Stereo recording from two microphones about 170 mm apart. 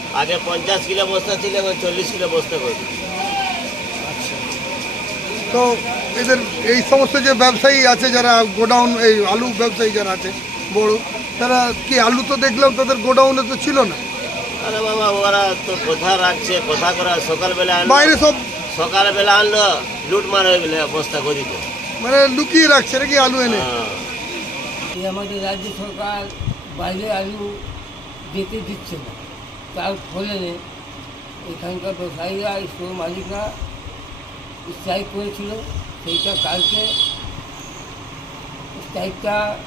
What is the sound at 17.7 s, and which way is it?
A man's voice, 5° left (ahead or behind).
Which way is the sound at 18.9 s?
5° left (ahead or behind).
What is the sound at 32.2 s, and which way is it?
Speech, 30° left (ahead or behind).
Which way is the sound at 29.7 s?
30° left (ahead or behind).